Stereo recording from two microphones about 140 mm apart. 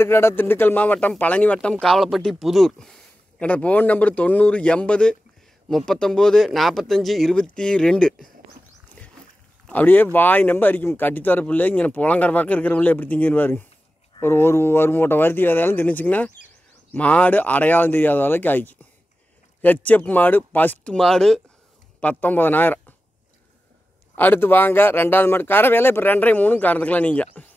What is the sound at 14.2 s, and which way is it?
Speech, 15° left (ahead or behind).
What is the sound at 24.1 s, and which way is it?
Speech, 15° left (ahead or behind).